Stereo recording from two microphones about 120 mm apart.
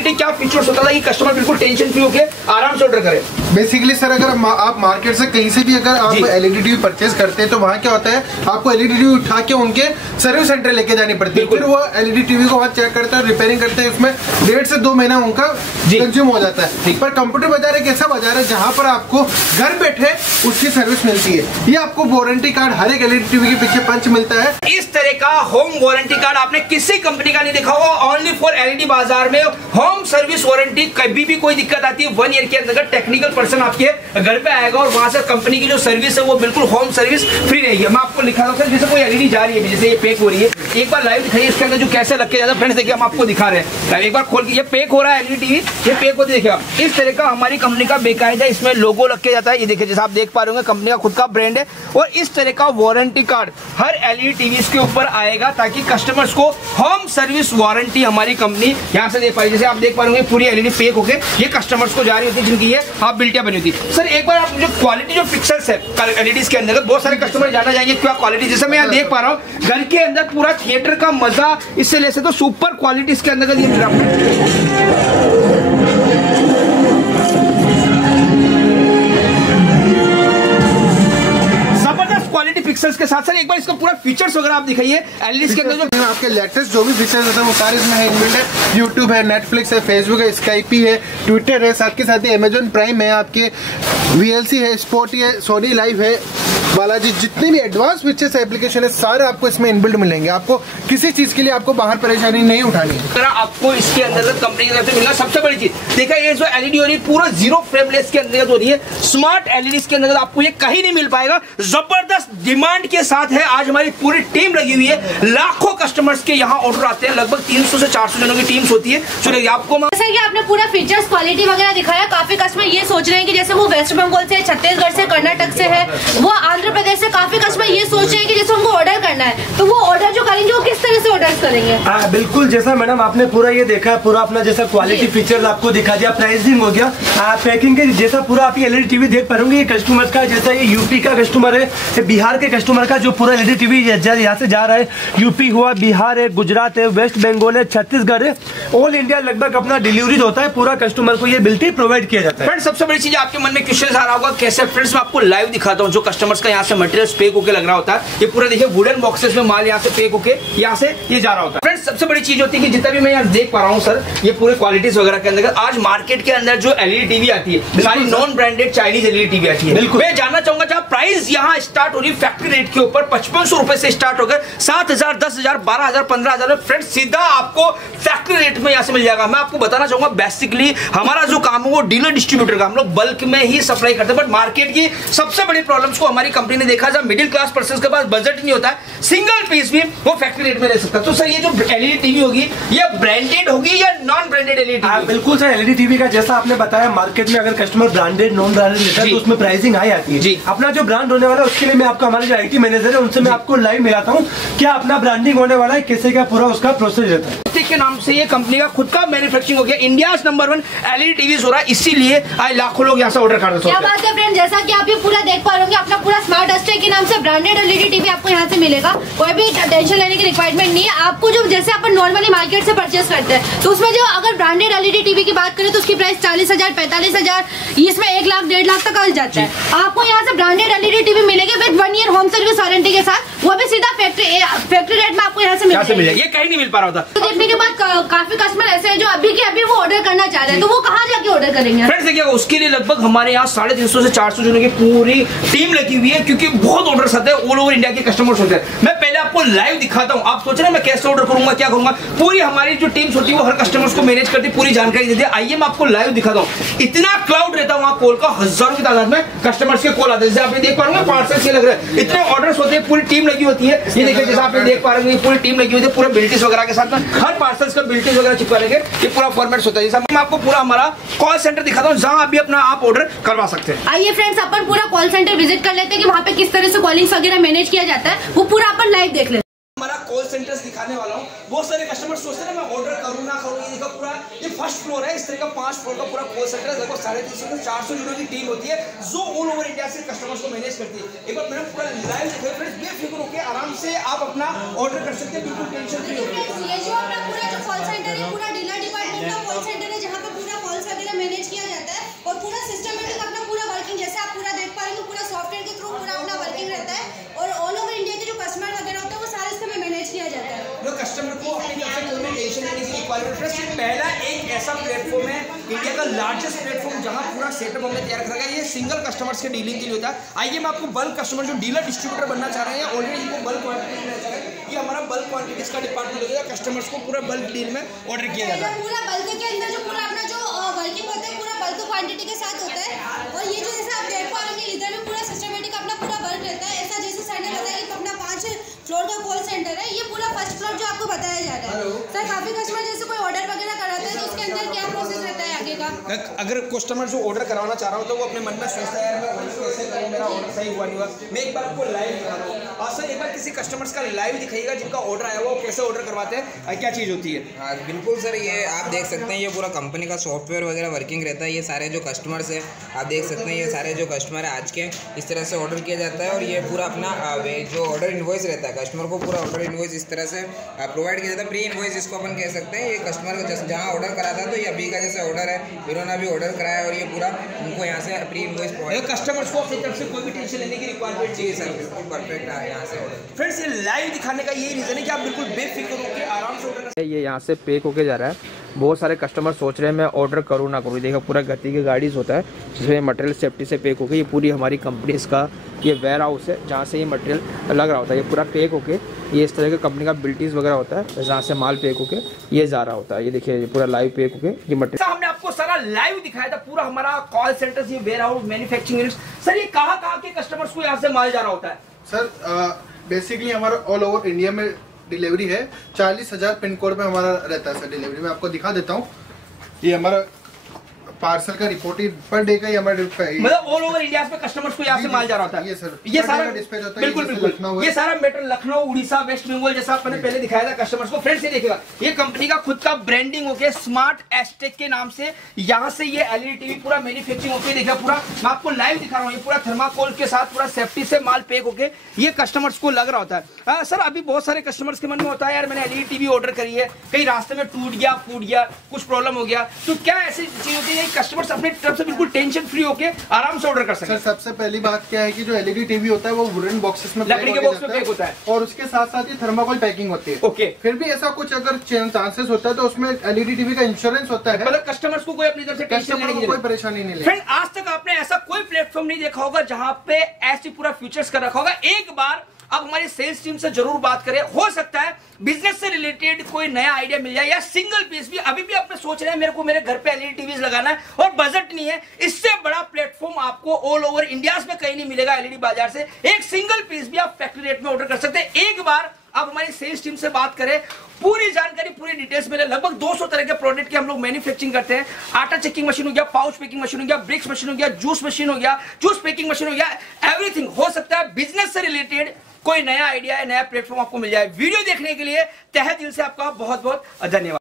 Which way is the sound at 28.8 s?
5° left (ahead or behind).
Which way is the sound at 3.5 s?
10° right (ahead or behind).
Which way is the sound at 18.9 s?
10° right (ahead or behind).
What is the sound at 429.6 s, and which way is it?
Speech, 5° right (ahead or behind).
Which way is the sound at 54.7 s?
15° left (ahead or behind).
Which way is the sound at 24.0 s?
10° right (ahead or behind).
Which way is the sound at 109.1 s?
40° left (ahead or behind).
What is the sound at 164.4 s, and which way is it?
A man's voice, centre (ahead or behind).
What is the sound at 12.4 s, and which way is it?
Speech, 10° right (ahead or behind).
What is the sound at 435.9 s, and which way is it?
Speech, centre (ahead or behind).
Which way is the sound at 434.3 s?
15° left (ahead or behind).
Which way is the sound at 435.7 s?
20° left (ahead or behind).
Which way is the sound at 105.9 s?
Centre (ahead or behind).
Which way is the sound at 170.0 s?
5° left (ahead or behind).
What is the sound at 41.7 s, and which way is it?
A man's voice, 10° left (ahead or behind).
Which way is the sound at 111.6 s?
Centre (ahead or behind).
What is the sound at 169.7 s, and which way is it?
Speech, 10° right (ahead or behind).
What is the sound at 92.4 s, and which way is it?
Speech, 25° right (ahead or behind).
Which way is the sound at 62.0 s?
15° left (ahead or behind).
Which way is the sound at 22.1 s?
10° right (ahead or behind).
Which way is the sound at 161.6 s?
Centre (ahead or behind).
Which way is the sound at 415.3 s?
Centre (ahead or behind).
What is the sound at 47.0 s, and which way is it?
Speech, 10° left (ahead or behind).